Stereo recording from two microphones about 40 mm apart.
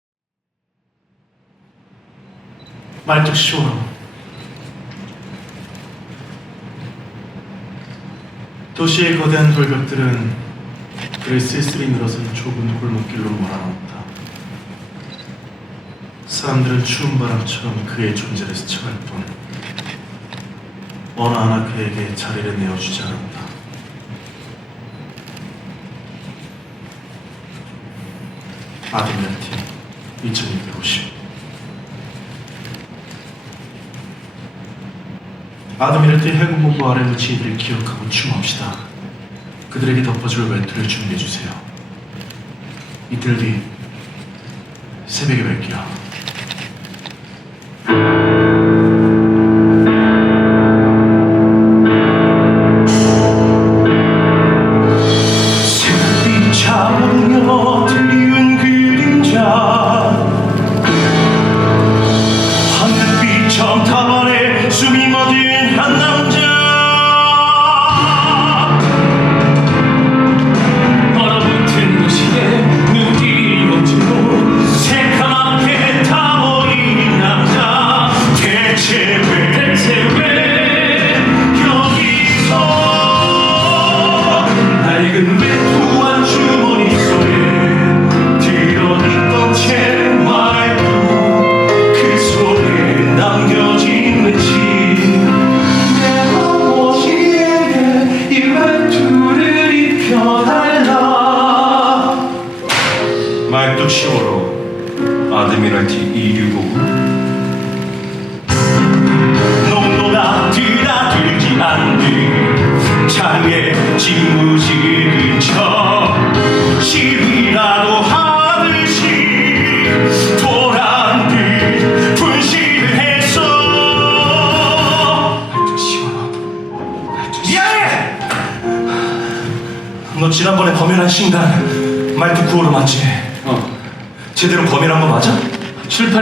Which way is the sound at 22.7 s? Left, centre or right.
Centre.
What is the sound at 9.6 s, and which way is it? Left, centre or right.
Speech, centre.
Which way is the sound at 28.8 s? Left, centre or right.
Centre.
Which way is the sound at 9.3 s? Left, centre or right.
Right.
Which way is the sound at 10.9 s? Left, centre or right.
Centre.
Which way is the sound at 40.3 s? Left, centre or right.
Centre.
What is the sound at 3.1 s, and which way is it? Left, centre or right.
Speech, centre.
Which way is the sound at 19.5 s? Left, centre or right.
Centre.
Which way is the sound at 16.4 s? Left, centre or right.
Centre.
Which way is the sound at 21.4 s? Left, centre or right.
Centre.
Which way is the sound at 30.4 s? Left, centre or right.
Centre.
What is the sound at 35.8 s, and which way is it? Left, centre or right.
A man's voice, centre.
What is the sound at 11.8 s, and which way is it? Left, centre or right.
Speech, centre.